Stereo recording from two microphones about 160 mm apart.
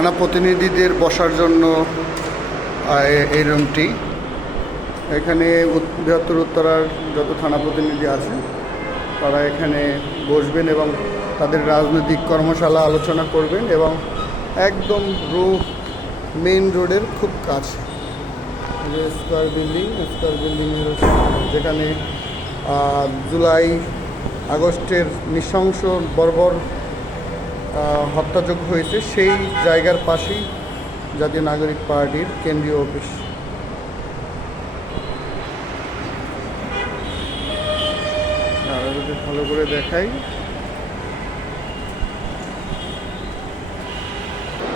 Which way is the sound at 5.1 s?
20° left (ahead or behind).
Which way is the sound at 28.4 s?
15° left (ahead or behind).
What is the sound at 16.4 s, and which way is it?
A man's voice, 15° left (ahead or behind).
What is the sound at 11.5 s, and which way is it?
A man's voice, 20° left (ahead or behind).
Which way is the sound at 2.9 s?
10° left (ahead or behind).